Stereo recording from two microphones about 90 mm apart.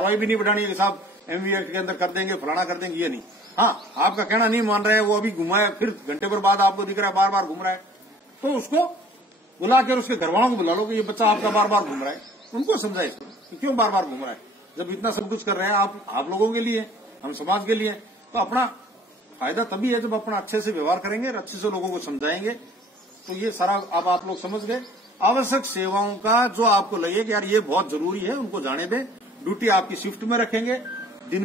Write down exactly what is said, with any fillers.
दवाई भी नहीं बढ़ानी है साहब एमवी एक्ट के अंदर कर देंगे, फलाना कर देंगे, ये नहीं। हाँ, आपका कहना नहीं मान रहे हैं, वो अभी घुमाए, फिर घंटे भर बाद आपको दिख रहा है बार बार घूम रहा है, तो उसको बुला कर उसके घर वालों को बुला लो कि ये बच्चा आपका बार बार घूम रहा है, उनको समझाए कि क्यों बार बार घूम रहा है। जब इतना सब कुछ कर रहे हैं आप आप लोगों के लिए, हम समाज के लिए, तो अपना फायदा तभी है जब अपना अच्छे से व्यवहार करेंगे और अच्छे से लोगों को समझाएंगे। तो ये सारा अब आप लोग समझ गए। आवश्यक सेवाओं का जो आपको लगे कि यार ये बहुत जरूरी है, उनको जाने दें, ड्यूटी आपकी शिफ्ट में रखेंगे।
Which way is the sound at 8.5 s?
25° right (ahead or behind).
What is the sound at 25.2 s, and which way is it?
A man's voice, 25° right (ahead or behind).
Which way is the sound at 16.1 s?
25° right (ahead or behind).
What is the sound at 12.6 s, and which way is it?
A man's voice, 30° right (ahead or behind).